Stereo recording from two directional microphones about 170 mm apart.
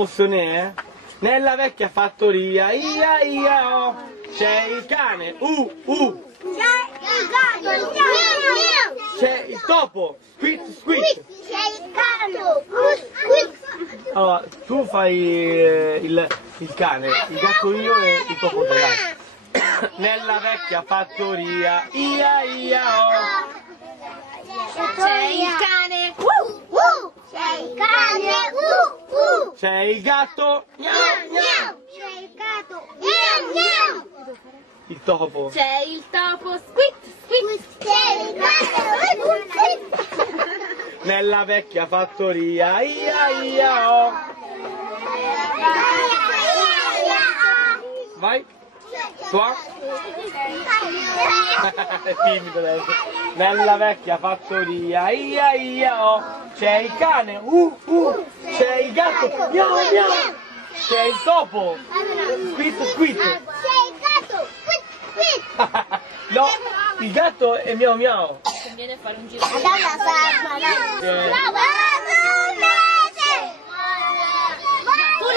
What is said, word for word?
Nella vecchia fattoria, ia ia oh, c'è il cane, uh uh, c'è il gatto, c'è il topo, squit squit, c'è il gatto, squit. Allora, tu fai eh, il, il cane, il gatto io e il topo te dai. Nella vecchia fattoria, ia ia oh, c'è il cane, uh uh, c'è il cane, uh uh, c'è il gatto, gnau gnau, c'è il gatto, gnau gnau, il topo, c'è il topo, squit squit, c'è il gatto, squit. Nella vecchia fattoria, ia ia oh, vai, tua, è timido adesso. Nella vecchia fattoria, ia ia oh, c'è il cane, uh uh, c'è il gatto, miau miau, c'è il topo, squit squit, c'è il gatto, squit squit. No, il gatto è miau miau. Conviene fare un giro.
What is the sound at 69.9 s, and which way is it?
A child's voice, centre (ahead or behind).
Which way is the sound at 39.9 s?
20° right (ahead or behind).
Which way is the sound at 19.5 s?
25° right (ahead or behind).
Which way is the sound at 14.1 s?
20° right (ahead or behind).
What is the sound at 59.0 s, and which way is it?
A child's voice, 15° right (ahead or behind).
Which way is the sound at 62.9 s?
20° right (ahead or behind).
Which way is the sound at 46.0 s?
10° right (ahead or behind).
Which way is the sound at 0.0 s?
20° right (ahead or behind).